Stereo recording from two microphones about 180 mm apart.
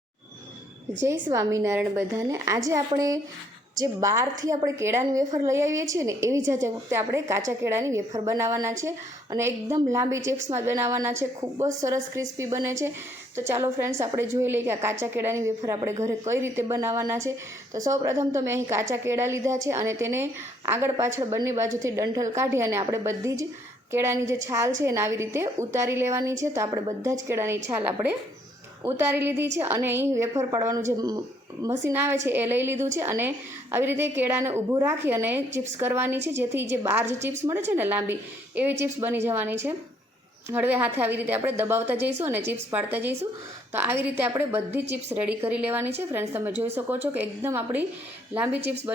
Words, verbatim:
જય સ્વામિનારાયણ બધાને। આજે આપણે જે બહારથી આપણે કેળાની વેફર લઈ આવીએ છીએ ને એવી જ વખતે આપણે કાચા કેળાની વેફર બનાવવાના છે અને એકદમ લાંબી ચિપ્સમાં બનાવવાના છે। ખૂબ જ સરસ ક્રિસ્પી બને છે। તો ચાલો ફ્રેન્ડ્સ આપણે જોઈ લઈએ કે આ કાચા કેળાની વેફર આપણે ઘરે કઈ રીતે બનાવવાના છે। તો સૌપ્રથમ તો મેં અહીં કાચા કેળા લીધા છે અને તેને આગળ પાછળ બંને બાજુથી ડંઠલ કાઢી અને આપણે બધી જ કેળાની જે છાલ છે એને આવી રીતે ઉતારી લેવાની છે। તો આપણે બધા જ કેળાની છાલ આપણે ઉતારી લીધી છે અને અહીં વેફર પાડવાનું જે મશીન આવે છે એ લઈ લીધું છે અને આવી રીતે કેળાને ઊભું રાખી અને ચિપ્સ કરવાની છે, જેથી જે બહાર જે ચિપ્સ મળે છે ને લાંબી એવી ચિપ્સ બની જવાની છે। હળવે હાથે આવી રીતે આપણે દબાવતા જઈશું અને ચિપ્સ પાડતા જઈશું। તો આવી રીતે આપણે બધી ચિપ્સ રેડી કરી લેવાની છે। ફ્રેન્ડ્સ તમે જોઈ શકો છો કે એકદમ આપણી લાંબી ચિપ્સ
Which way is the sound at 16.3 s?
15° right (ahead or behind).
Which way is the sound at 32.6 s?
15° right (ahead or behind).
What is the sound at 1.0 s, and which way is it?
A woman's voice, 15° right (ahead or behind).